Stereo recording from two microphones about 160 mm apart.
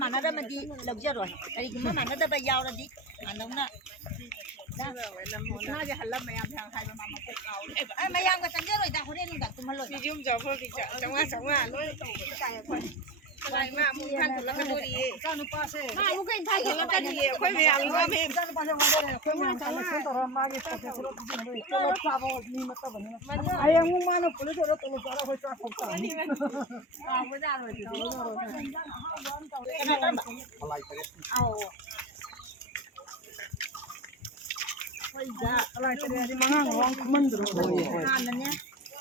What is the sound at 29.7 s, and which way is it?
Speech, 90° left.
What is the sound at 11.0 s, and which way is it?
Speech, 70° left (ahead or behind).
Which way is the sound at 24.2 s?
35° left (ahead or behind).